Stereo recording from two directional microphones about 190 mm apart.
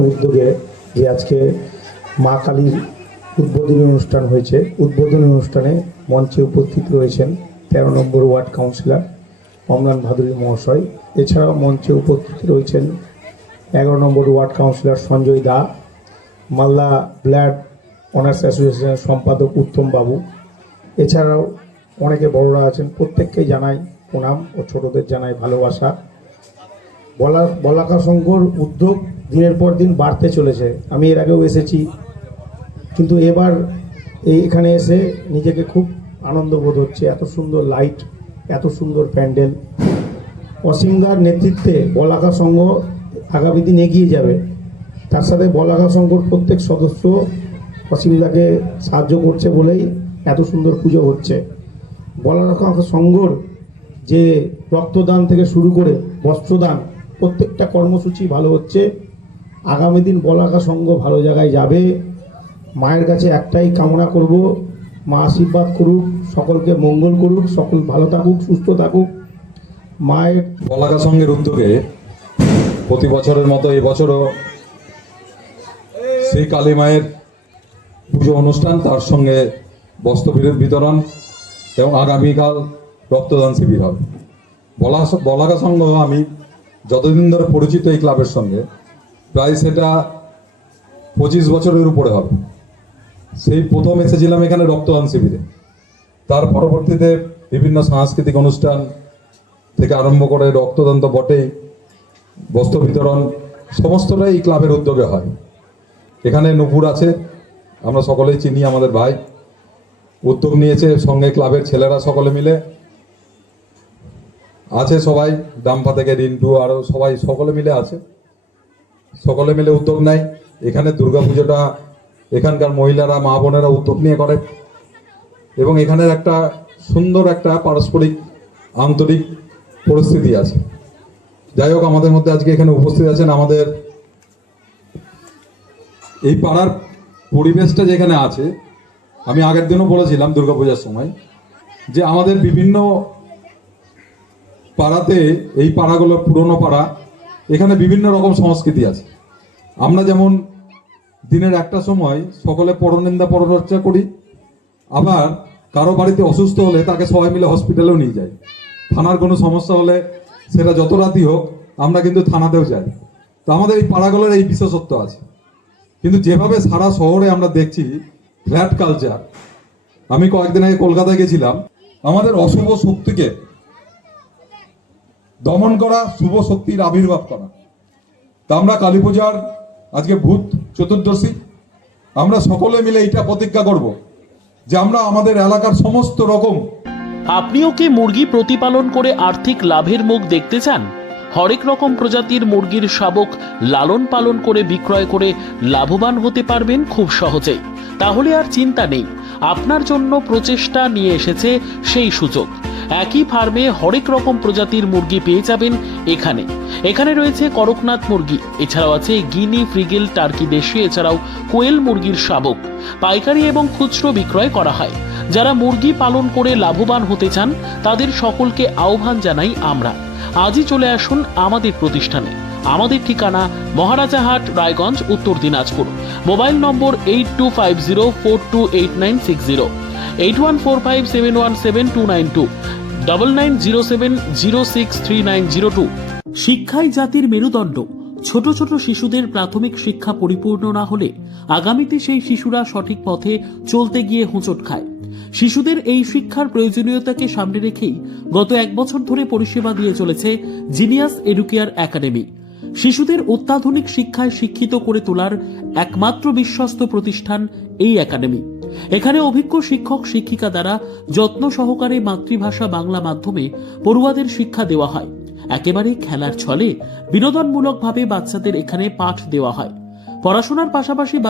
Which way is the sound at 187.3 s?
20° left (ahead or behind).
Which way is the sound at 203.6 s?
25° left (ahead or behind).